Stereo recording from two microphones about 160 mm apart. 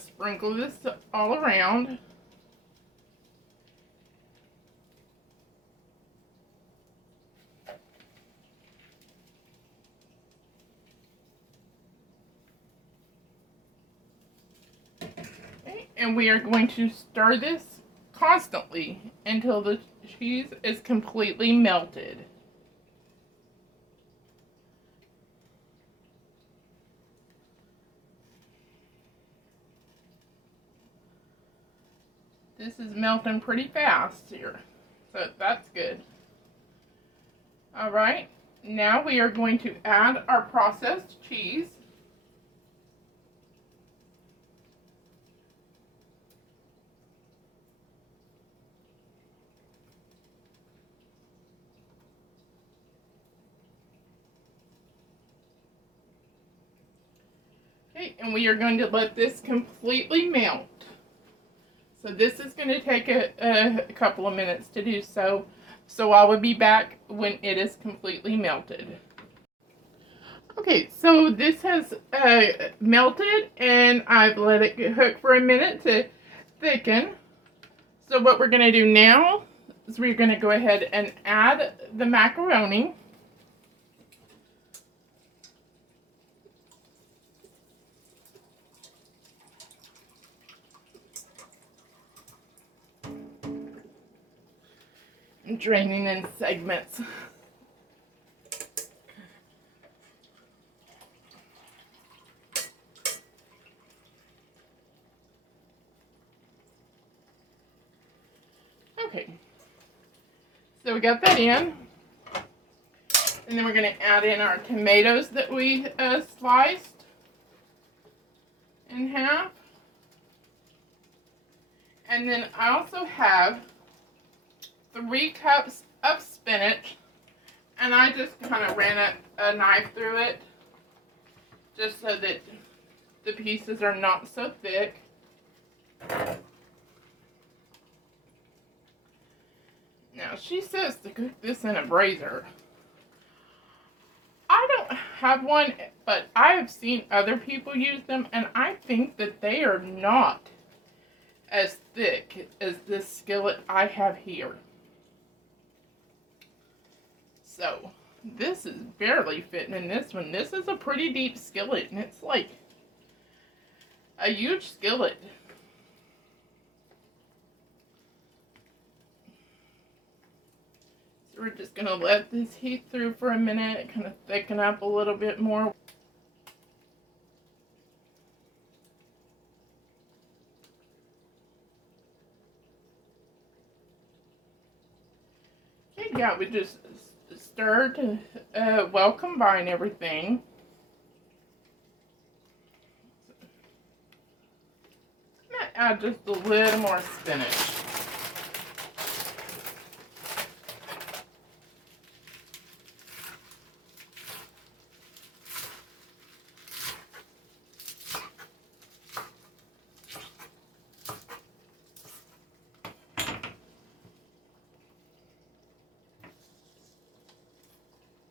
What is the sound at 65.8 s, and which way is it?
A woman's voice, 10° right (ahead or behind).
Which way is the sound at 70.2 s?
25° right (ahead or behind).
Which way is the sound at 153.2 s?
Centre (ahead or behind).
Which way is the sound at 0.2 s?
5° right (ahead or behind).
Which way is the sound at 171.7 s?
Centre (ahead or behind).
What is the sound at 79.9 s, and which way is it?
A woman's voice, 15° right (ahead or behind).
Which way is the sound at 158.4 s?
Centre (ahead or behind).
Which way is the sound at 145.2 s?
Centre (ahead or behind).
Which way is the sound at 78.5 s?
45° right (ahead or behind).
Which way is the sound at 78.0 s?
20° right (ahead or behind).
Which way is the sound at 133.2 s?
5° right (ahead or behind).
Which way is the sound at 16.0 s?
5° right (ahead or behind).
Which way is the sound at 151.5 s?
Centre (ahead or behind).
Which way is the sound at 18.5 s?
5° right (ahead or behind).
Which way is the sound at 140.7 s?
Centre (ahead or behind).